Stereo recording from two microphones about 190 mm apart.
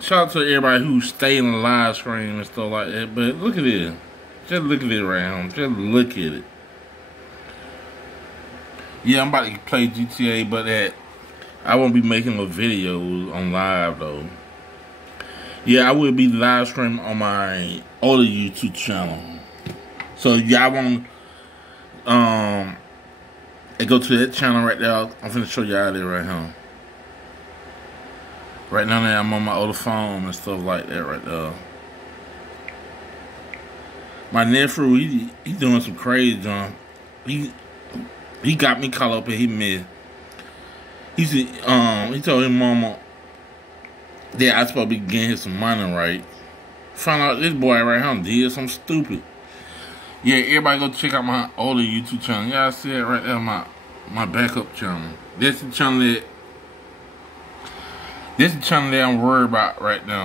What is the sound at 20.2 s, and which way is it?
A man's voice, 25° right (ahead or behind).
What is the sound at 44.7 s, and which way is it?
Speech, 10° right (ahead or behind).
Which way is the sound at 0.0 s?
10° right (ahead or behind).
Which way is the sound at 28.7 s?
10° right (ahead or behind).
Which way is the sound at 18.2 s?
35° right (ahead or behind).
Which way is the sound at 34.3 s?
5° right (ahead or behind).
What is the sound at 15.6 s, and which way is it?
Speech, 5° right (ahead or behind).